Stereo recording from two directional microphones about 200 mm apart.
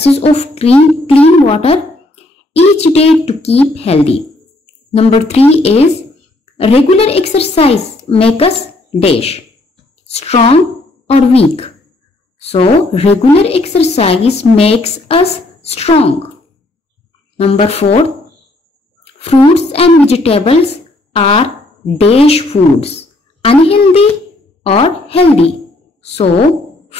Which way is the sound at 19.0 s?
30° left (ahead or behind).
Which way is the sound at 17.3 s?
30° left (ahead or behind).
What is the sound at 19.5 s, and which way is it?
A woman's voice, 30° left (ahead or behind).